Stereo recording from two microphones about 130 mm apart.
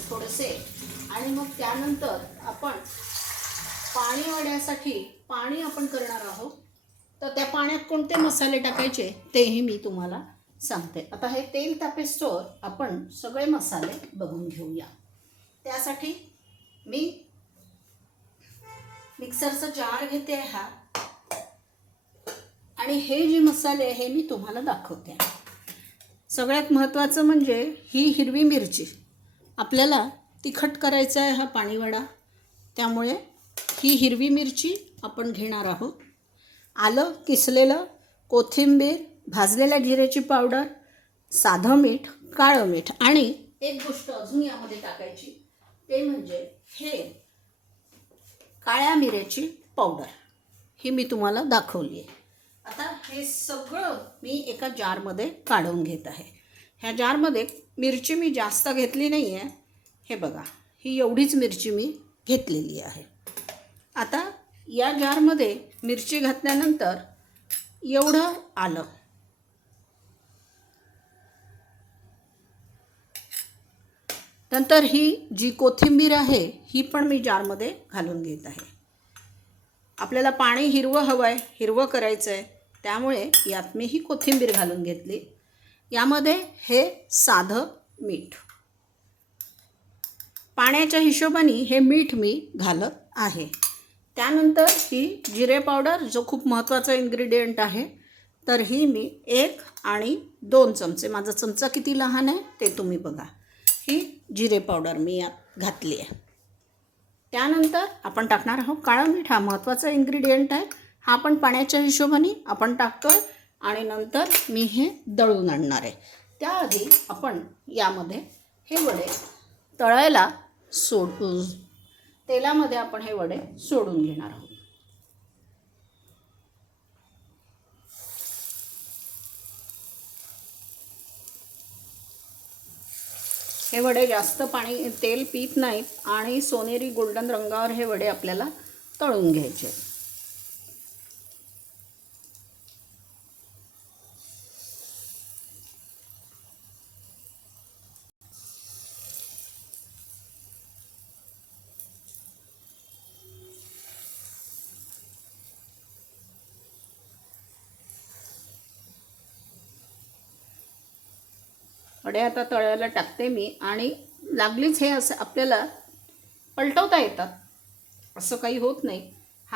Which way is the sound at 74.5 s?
Centre (ahead or behind).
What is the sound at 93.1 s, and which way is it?
Speech, 20° left (ahead or behind).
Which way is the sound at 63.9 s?
5° left (ahead or behind).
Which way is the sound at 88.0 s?
15° right (ahead or behind).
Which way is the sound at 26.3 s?
5° left (ahead or behind).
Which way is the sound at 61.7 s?
25° left (ahead or behind).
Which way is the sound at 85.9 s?
5° left (ahead or behind).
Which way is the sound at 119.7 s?
15° right (ahead or behind).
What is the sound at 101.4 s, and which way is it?
Speech, 20° left (ahead or behind).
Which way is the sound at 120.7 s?
30° left (ahead or behind).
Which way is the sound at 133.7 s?
15° right (ahead or behind).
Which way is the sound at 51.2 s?
20° left (ahead or behind).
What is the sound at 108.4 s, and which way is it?
Speech, 15° left (ahead or behind).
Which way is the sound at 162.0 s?
5° right (ahead or behind).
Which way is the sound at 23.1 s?
30° right (ahead or behind).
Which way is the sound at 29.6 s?
40° left (ahead or behind).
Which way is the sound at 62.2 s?
35° left (ahead or behind).